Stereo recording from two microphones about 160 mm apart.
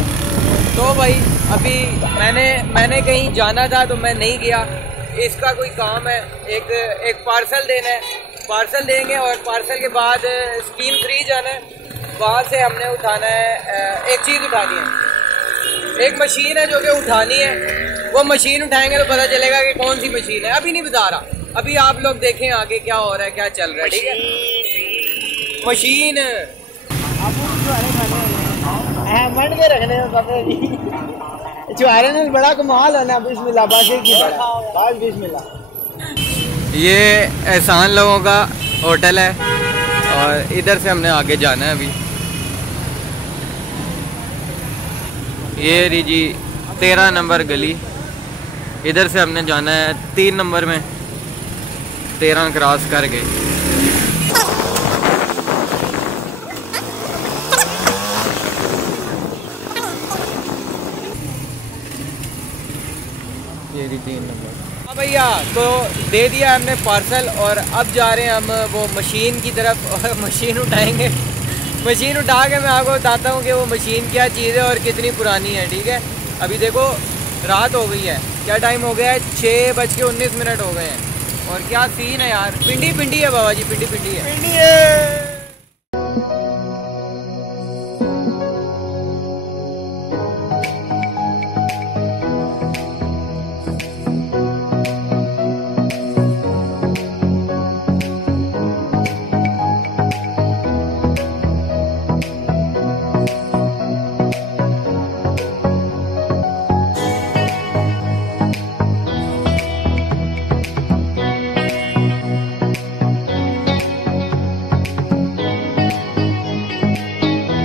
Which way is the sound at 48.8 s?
5° left (ahead or behind).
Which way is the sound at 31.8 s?
65° left (ahead or behind).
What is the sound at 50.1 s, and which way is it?
Speech, 10° left (ahead or behind).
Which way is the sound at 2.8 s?
Centre (ahead or behind).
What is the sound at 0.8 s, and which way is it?
Speech, centre (ahead or behind).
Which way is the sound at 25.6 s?
10° right (ahead or behind).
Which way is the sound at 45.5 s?
5° left (ahead or behind).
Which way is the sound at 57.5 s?
5° right (ahead or behind).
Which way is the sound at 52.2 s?
10° left (ahead or behind).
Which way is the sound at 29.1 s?
60° left (ahead or behind).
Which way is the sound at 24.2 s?
25° left (ahead or behind).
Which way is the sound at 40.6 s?
10° left (ahead or behind).